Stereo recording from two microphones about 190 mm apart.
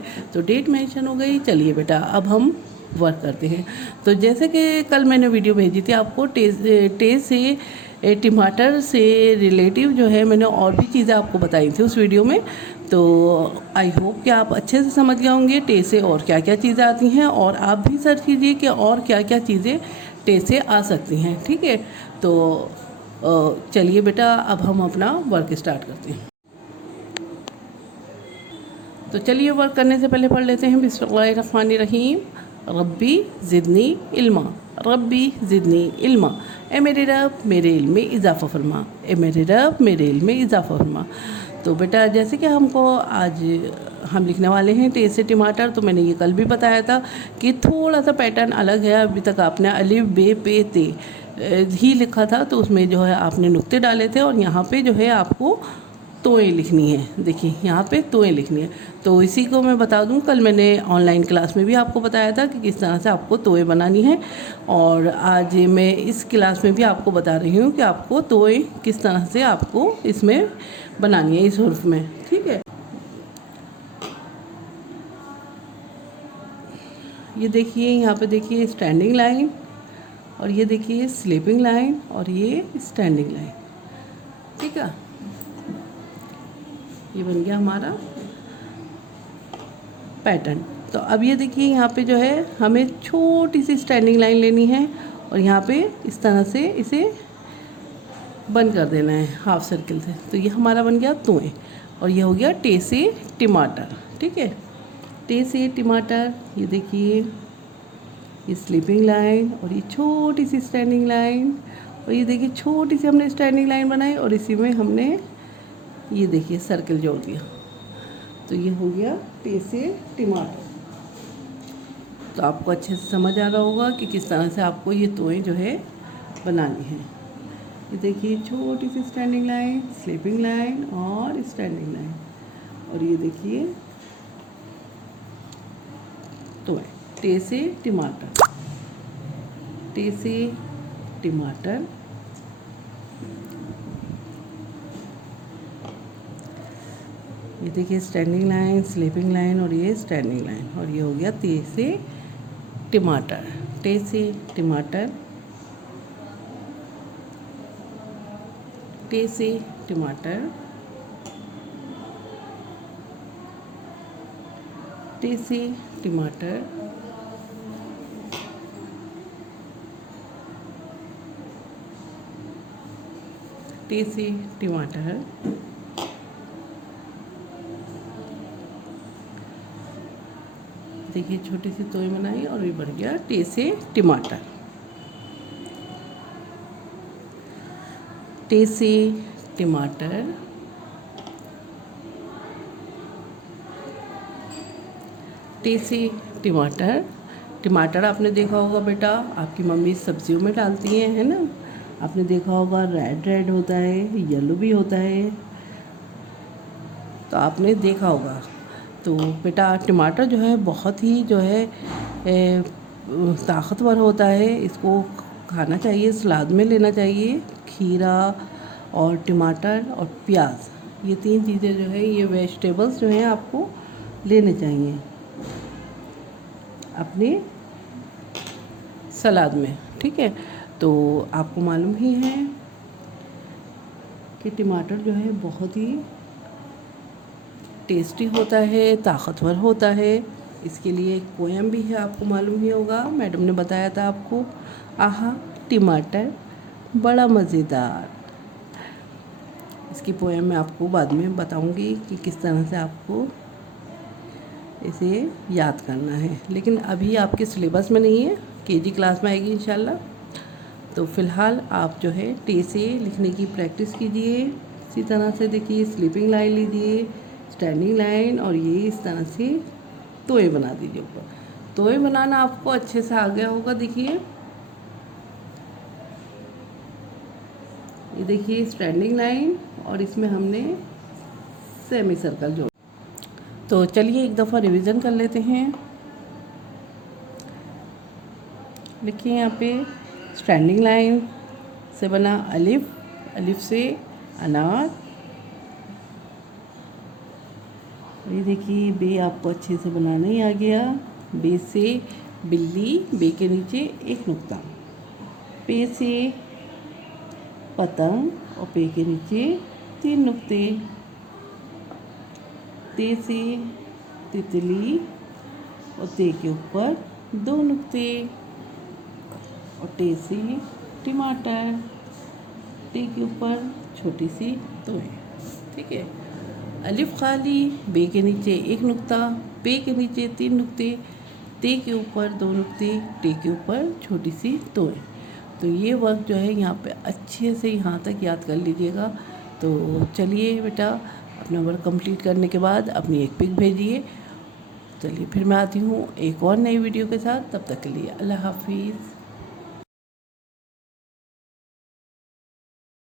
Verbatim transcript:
तो date mention हो गई। चलिए बेटा अब हम वर्क करते हैं। तो जैसे कि कल मैंने वीडियो भेजी थी आपको टेस्ट टेस्ट से टमाटर से रिलेटिव जो है मैंने और भी चीज़ें आपको बताई थी उस वीडियो में। तो आई होप कि आप अच्छे से समझ गए होंगे टेस्ट से और क्या क्या चीज़ें आती हैं, और आप भी सर्च कीजिए कि और क्या क्या चीज़ें टेस्ट से आ सकती हैं। ठीक है, तो चलिए बेटा अब हम अपना वर्क स्टार्ट करते हैं। तो चलिए वर्क करने से पहले पढ़ लेते हैं बिस्मिल्लाहिर्रहमानिर्रहीम। रब्बी ज़िदनी इल्मा, रब्बी ज़िदनी इल्मा, ए मेरे रब मेरे इल्म में इजाफ़ा फरमा, ए मेरे रब मेरे इल्म में इजाफ़ा फरमा। तो बेटा जैसे कि हमको आज हम लिखने वाले हैं टेस्ट से टमाटर, तो मैंने ये कल भी बताया था कि थोड़ा सा पैटर्न अलग है। अभी तक आपने अलिफ बे पे ते ही लिखा था, तो उसमें जो है आपने नुक्ते डाले थे, और यहाँ पे जो है आपको तोएँ लिखनी है। देखिए यहाँ पे तोएँ लिखनी है। तो इसी को मैं बता दूं, कल मैंने ऑनलाइन क्लास में भी आपको बताया था कि किस तरह से आपको तोएँ बनानी है, और आज मैं इस क्लास में भी आपको बता रही हूँ कि आपको तोएँ किस तरह से आपको इसमें बनानी है, इस हुर्फ में। ठीक है, ये देखिए यहाँ पे देखिए स्टैंडिंग लाइन, और ये देखिए स्लीपिंग लाइन, और ये स्टैंडिंग लाइन। ठीक है, ये बन गया हमारा पैटर्न। तो अब ये देखिए यहाँ पे जो है हमें छोटी सी स्टैंडिंग लाइन लेनी है, और यहाँ पे इस तरह से इसे बंद कर देना है हाफ सर्कल से। तो ये हमारा बन गया तोएँ, और ये हो गया टे से टमाटर। ठीक है, टे से टमाटर। ये देखिए ये स्लीपिंग लाइन, और ये छोटी सी स्टैंडिंग लाइन, और ये देखिए छोटी सी हमने स्टैंडिंग लाइन बनाई, और इसी में हमने ये देखिए सर्कल जोड़ दिया। तो ये हो गया टे से टमाटर। तो आपको अच्छे से समझ आ रहा होगा कि किस तरह से आपको ये तोएँ जो है बनानी है। ये देखिए छोटी सी स्टैंडिंग लाइन, स्लीपिंग लाइन और स्टैंडिंग लाइन, और ये देखिए तोएँ टे से टमाटर, टे से टमाटर, ये देखिए स्टैंडिंग लाइन, स्लीपिंग लाइन, और ये स्टैंडिंग लाइन, और ये हो गया टे से टमाटर, टे से टमाटर, टे से टमाटर, टे से टमाटर, टे से टमाटर, देखिए छोटी सी तोएँ बनाई, और ये बन गया टे से टमाटर। टी से टमाटर, टी से टमाटर। टमाटर आपने देखा होगा बेटा, आपकी मम्मी सब्जियों में डालती हैं, है ना। आपने देखा होगा रेड रेड होता है, येलो भी होता है, तो आपने देखा होगा। तो बेटा टमाटर जो है बहुत ही जो है ताकतवर होता है, इसको खाना चाहिए, सलाद में लेना चाहिए। खीरा और टमाटर और प्याज, ये तीन चीज़ें जो है, ये वेजिटेबल्स जो हैं आपको लेने चाहिए अपने सलाद में, ठीक है। तो आपको मालूम ही है कि टमाटर जो है बहुत ही टेस्टी होता है, ताकतवर होता है। इसके लिए पोएम भी है, आपको मालूम ही होगा, मैडम ने बताया था आपको। आहा टमाटर बड़ा मज़ेदार। इसकी पोएम मैं आपको बाद में बताऊंगी कि किस तरह से आपको इसे याद करना है, लेकिन अभी आपके सिलेबस में नहीं है, केजी क्लास में आएगी इंशाल्लाह। तो फ़िलहाल आप जो है टे से लिखने की प्रैक्टिस कीजिए। इसी तरह से देखिए, स्लीपिंग लाइन लीजिए, स्टैंडिंग लाइन, और ये इस तरह से तोए बना दीजिए ऊपर। तोए बनाना आपको अच्छे से आ गया होगा। देखिए ये देखिए स्टैंडिंग लाइन, और इसमें हमने सेमी सर्कल जोड़। तो चलिए एक दफ़ा रिवीजन कर लेते हैं। देखिए यहाँ पे स्टैंडिंग लाइन से बना अलिफ, अलिफ से अनार। ये देखिए बे आपको अच्छे से बनाना ही आ गया। बे से बिल्ली, बे के नीचे एक नुक्ता। पे से पतंग, और पे के नीचे तीन नुक्ते। ते से तितली, और ते के ऊपर दो नुक्ते। और टे से टमाटर, टे के ऊपर छोटी सी तोय, ठीक है। अलिफ खाली, बे के नीचे एक नुक्ता, पे के नीचे तीन नुक्ते, ते के ऊपर दो नुक्ते, टे के ऊपर छोटी सी तोय। तो ये वर्क जो है यहाँ पे अच्छे से यहाँ तक याद कर लीजिएगा। तो चलिए बेटा, अपना वर्क कंप्लीट करने के बाद अपनी एक पिक भेजिए। चलिए फिर मैं आती हूँ एक और नई वीडियो के साथ। तब तक के लिए अल्लाह हाफिज़।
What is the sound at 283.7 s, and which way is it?
A woman's voice, 50° right (ahead or behind).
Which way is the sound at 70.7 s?
60° right (ahead or behind).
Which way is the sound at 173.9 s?
50° right (ahead or behind).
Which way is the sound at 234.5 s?
45° right (ahead or behind).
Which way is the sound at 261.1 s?
60° right (ahead or behind).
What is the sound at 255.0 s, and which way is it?
Speech, 55° right (ahead or behind).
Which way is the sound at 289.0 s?
45° right (ahead or behind).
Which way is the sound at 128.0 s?
40° right (ahead or behind).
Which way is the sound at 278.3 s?
50° right (ahead or behind).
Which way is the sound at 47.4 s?
60° right (ahead or behind).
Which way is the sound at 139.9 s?
45° right (ahead or behind).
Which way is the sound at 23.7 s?
55° right (ahead or behind).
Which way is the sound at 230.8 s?
55° right (ahead or behind).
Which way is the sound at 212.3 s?
55° right (ahead or behind).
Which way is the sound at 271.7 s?
55° right (ahead or behind).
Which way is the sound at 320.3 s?
30° right (ahead or behind).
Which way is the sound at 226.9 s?
50° right (ahead or behind).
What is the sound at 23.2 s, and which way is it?
A woman's voice, 55° right (ahead or behind).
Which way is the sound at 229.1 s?
50° right (ahead or behind).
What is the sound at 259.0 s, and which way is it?
A woman's voice, 60° right (ahead or behind).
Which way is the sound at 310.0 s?
40° right (ahead or behind).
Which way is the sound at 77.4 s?
55° right (ahead or behind).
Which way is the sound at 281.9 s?
50° right (ahead or behind).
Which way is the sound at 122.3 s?
55° right (ahead or behind).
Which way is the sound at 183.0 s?
55° right (ahead or behind).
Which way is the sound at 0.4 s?
50° right (ahead or behind).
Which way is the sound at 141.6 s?
50° right (ahead or behind).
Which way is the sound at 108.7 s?
50° right (ahead or behind).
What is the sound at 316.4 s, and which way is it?
Speech, 35° right (ahead or behind).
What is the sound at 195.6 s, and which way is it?
Speech, 50° right (ahead or behind).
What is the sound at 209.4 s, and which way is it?
A man's voice, 60° right (ahead or behind).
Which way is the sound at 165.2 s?
50° right (ahead or behind).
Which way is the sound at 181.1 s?
50° right (ahead or behind).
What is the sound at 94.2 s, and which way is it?
A woman's voice, 55° right (ahead or behind).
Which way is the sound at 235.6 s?
45° right (ahead or behind).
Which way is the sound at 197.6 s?
55° right (ahead or behind).